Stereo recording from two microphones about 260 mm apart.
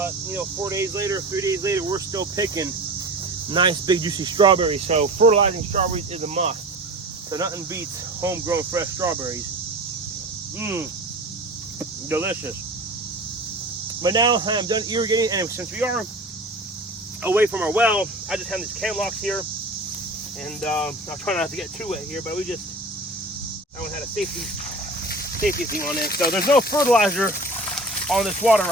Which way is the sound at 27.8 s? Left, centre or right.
Centre.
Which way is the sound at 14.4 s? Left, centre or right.
Centre.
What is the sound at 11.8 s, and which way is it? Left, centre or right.
Cricket, centre.